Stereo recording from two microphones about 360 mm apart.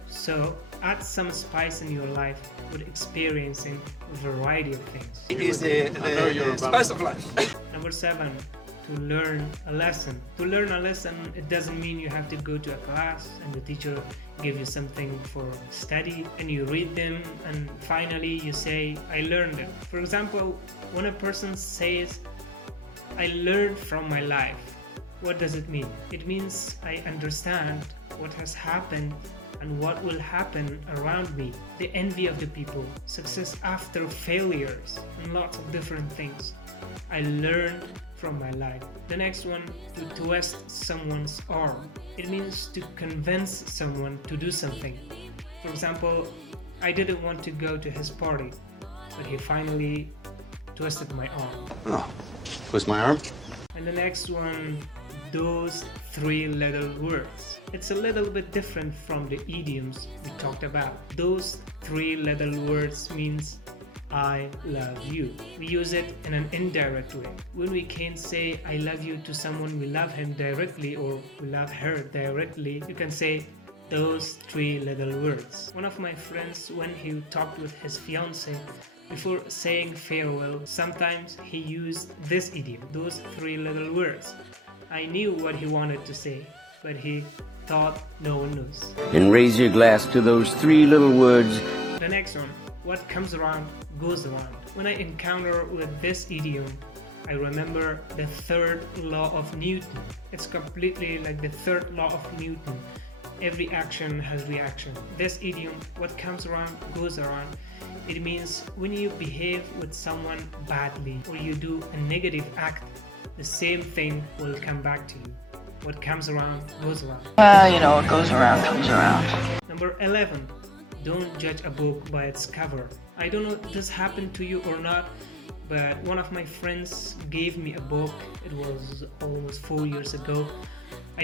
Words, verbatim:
So add some spice in your life with experiencing a variety of things. It is the, the, the spice of life. Number seven, to learn a lesson. To learn a lesson, it doesn't mean you have to go to a class and the teacher give you something for study and you read them and finally you say, I learned it. For example, when a person says, I learned from my life, what does it mean? It means I understand what has happened and what will happen around me. The envy of the people, success after failures, and lots of different things. I learned from my life. The next one, to twist someone's arm. It means to convince someone to do something. For example, I didn't want to go to his party, but he finally twisted my arm. Oh, twist my arm? And the next one, those three little words. It's a little bit different from the idioms we talked about. Those three little words means I love you. We use it in an indirect way. When we can't say I love you to someone we love him directly or we love her directly, you can say those three little words. One of my friends, when he talked with his fiancée, before saying farewell, sometimes he used this idiom, those three little words. I knew what he wanted to say, but he thought no one knows. And raise your glass to those three little words. The next one, what comes around goes around. When I encounter with this idiom, I remember the third law of Newton. It's completely like the third law of Newton. Every action has reaction. This idiom, what comes around goes around. It means when you behave with someone badly or you do a negative act, the same thing will come back to you. What comes around goes around. Well, you know, what goes around comes around. Number eleven. Don't judge a book by its cover. I don't know if this happened to you or not, but one of my friends gave me a book. It was almost four years ago.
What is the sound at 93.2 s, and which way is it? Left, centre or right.
Speech, left.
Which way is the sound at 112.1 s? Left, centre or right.
Left.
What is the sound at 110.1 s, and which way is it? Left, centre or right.
Speech, left.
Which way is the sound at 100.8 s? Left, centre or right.
Left.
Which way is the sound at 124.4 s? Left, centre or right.
Left.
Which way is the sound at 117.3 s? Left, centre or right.
Centre.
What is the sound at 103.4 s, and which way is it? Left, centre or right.
Speech, left.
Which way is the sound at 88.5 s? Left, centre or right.
Centre.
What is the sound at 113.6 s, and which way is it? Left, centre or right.
Speech, left.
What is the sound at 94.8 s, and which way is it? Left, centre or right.
Speech, left.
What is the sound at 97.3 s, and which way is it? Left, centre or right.
Speech, left.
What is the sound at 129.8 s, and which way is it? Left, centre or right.
Speech, left.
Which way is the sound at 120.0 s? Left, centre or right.
Left.